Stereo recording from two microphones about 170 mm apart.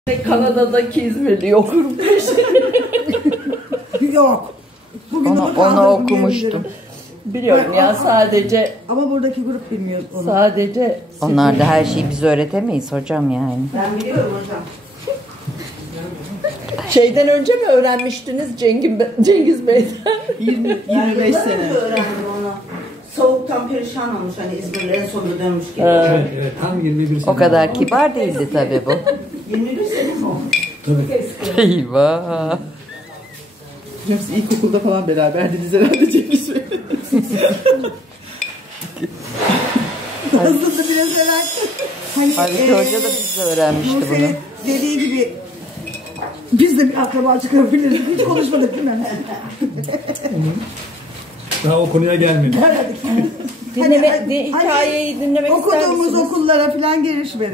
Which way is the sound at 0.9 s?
5° left (ahead or behind).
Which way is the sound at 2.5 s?
10° right (ahead or behind).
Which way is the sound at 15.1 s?
20° right (ahead or behind).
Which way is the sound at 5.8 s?
Centre (ahead or behind).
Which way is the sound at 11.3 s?
Centre (ahead or behind).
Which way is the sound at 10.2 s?
15° right (ahead or behind).